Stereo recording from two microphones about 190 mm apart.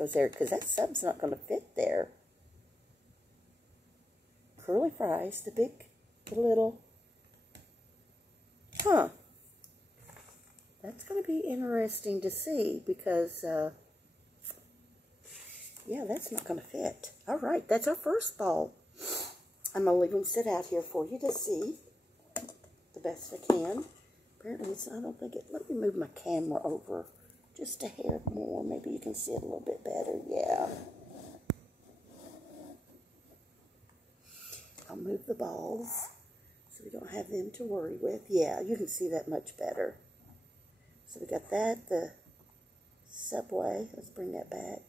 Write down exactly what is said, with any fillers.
goes there, because that sub's not going to fit there. Curly fries, the big, the little. Huh. That's going to be interesting to see, because, uh, yeah, that's not going to fit. All right, that's our first ball. I'm going to leave them sit out here for you to see the best I can. Apparently, it's, I don't think it, let me move my camera over just a hair more. Maybe you can see it a little bit better. Yeah. I'll move the balls so we don't have them to worry with. Yeah, you can see that much better. So we got that, the Subway. Let's bring that back.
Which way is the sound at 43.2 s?
5° right (ahead or behind).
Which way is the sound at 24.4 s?
Centre (ahead or behind).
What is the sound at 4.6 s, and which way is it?
A woman's voice, 15° right (ahead or behind).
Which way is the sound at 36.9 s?
5° left (ahead or behind).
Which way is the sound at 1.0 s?
10° right (ahead or behind).